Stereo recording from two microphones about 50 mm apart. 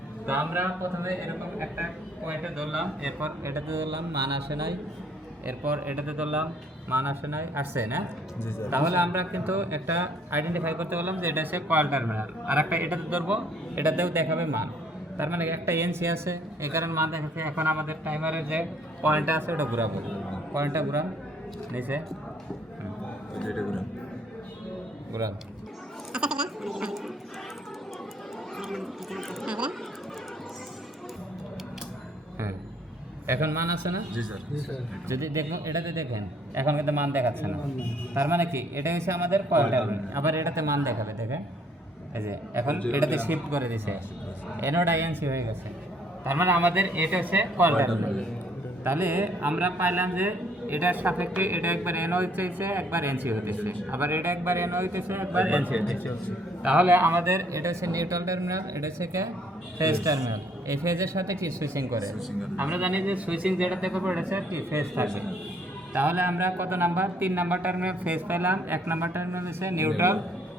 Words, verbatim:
তো আমরা প্রথমে এরকম একটা পয়েন্টে ধরলাম, এরপর এটাতে ধরলাম মান আসে নাই, এরপর এটাতে ধরলাম মান আসে নাই, আসছে না? তাহলে আমরা কিন্তু একটা আইডেন্টিফাই করতে পারলাম যে এটা হচ্ছে কয়েল টার্মিনাল। আর একটা এটাতে ধরবো, এটাতেও দেখাবে মান, তার মানে একটা এনসি আছে, এই কারণে মান দেখাচ্ছে। এখন আমাদের টাইমারের যে পয়েন্টটা আছে ওটা ঘুরাবো, পয়েন্টটা ঘুরান নিচে, ঘুরান ঘুরান হ্যাঁ, এখন মান আছে না? জি স্যার। যদি দেখুন এটাতে দেখেন এখন কিন্তু মান দেখাচ্ছে না, তার মানে কি এটা হচ্ছে আমাদের কয়েল টার্মিনাল। আবার এটাতে মান দেখাবে, দেখেন এই যে এখন এটাতে শিফট করে দিয়েছে, এনোড আইএনসি হয়ে গেছে, তার মানে আমাদের এটা হচ্ছে কয়েল টার্মিনাল। তাহলে আমরা পাইলাম যে এটার সাপেক্ষে এটা একবার এনও হইতেছে, একবার এনসি হইতেছে, আবার এটা একবার এনও হইতেছে, একবার এনসি হইতেছে। তাহলে আমাদের এটা হচ্ছে নিউট্রাল টার্মিনাল, এটা হচ্ছে কে ফেজ টার্মিনাল। এই ফেজের সাথে কি সুইচিং করে, আমরা জানি যে সুইচিং যেটাতে করবো এটা হচ্ছে কি ফেজ থাকে। তাহলে আমরা কত নাম্বার, তিন নাম্বার টার্মিনাল ফেজ পাইলাম, এক নাম্বার টার্মিনাল হচ্ছে নিউট্রাল,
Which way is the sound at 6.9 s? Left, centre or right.
Right.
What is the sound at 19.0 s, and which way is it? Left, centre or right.
A man's voice, right.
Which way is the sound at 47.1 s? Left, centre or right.
Right.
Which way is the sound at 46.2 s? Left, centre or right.
Right.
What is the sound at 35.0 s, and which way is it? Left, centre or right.
A man's voice, right.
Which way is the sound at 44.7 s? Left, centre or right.
Right.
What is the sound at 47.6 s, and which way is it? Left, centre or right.
A man's voice, right.